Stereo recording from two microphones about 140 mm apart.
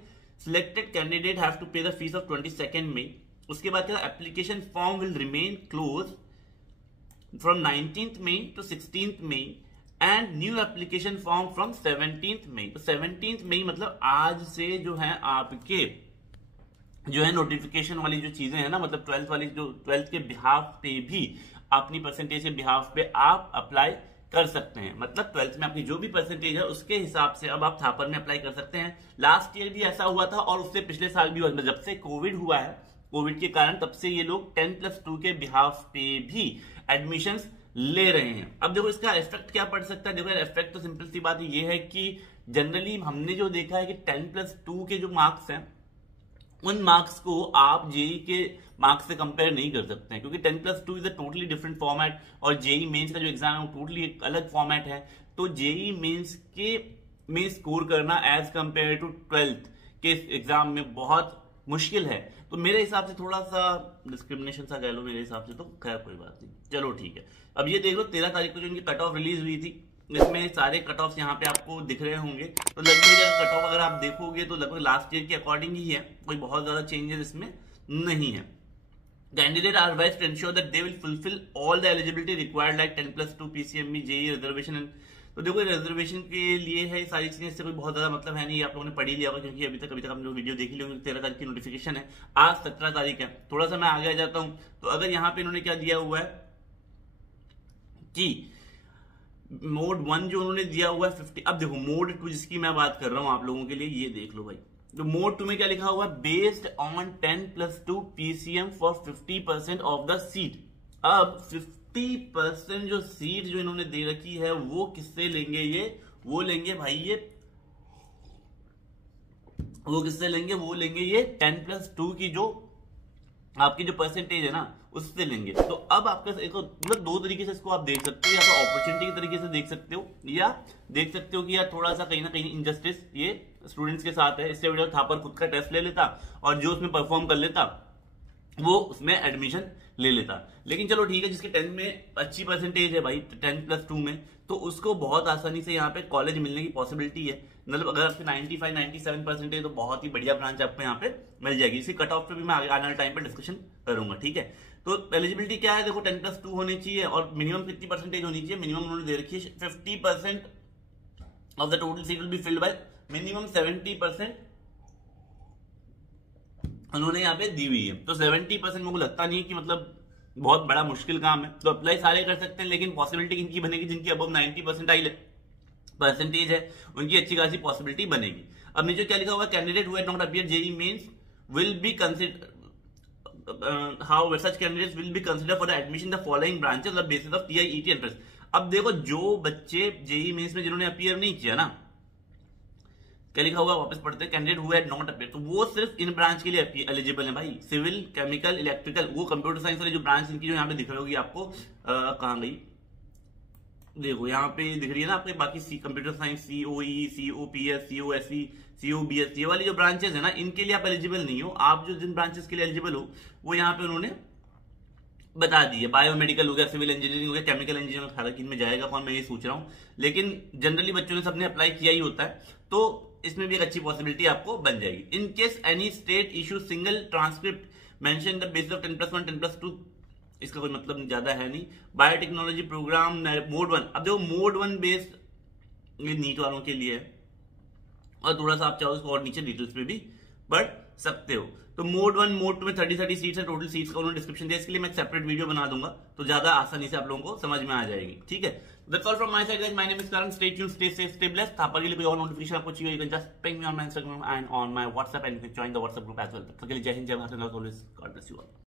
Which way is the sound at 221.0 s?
20° right (ahead or behind).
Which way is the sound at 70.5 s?
15° right (ahead or behind).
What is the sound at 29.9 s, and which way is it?
A man's voice, 20° right (ahead or behind).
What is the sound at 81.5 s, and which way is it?
A man's voice, 10° right (ahead or behind).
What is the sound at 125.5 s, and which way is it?
Speech, centre (ahead or behind).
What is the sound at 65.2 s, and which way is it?
A man's voice, 10° right (ahead or behind).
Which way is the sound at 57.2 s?
20° right (ahead or behind).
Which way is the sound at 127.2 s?
20° right (ahead or behind).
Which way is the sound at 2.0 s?
10° right (ahead or behind).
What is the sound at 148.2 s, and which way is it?
Speech, 20° right (ahead or behind).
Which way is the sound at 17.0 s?
20° right (ahead or behind).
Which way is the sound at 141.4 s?
20° right (ahead or behind).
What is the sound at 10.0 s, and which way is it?
Speech, 15° right (ahead or behind).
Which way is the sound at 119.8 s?
15° right (ahead or behind).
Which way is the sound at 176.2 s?
15° right (ahead or behind).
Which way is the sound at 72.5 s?
Centre (ahead or behind).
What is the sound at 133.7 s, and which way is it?
Speech, 20° right (ahead or behind).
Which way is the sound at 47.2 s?
20° right (ahead or behind).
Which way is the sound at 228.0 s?
15° right (ahead or behind).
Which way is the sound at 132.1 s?
15° right (ahead or behind).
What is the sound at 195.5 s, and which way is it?
A man's voice, 10° right (ahead or behind).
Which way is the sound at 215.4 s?
10° right (ahead or behind).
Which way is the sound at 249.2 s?
25° right (ahead or behind).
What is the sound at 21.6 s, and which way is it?
Speech, 15° right (ahead or behind).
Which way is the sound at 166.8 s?
20° right (ahead or behind).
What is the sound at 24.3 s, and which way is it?
A man's voice, 20° right (ahead or behind).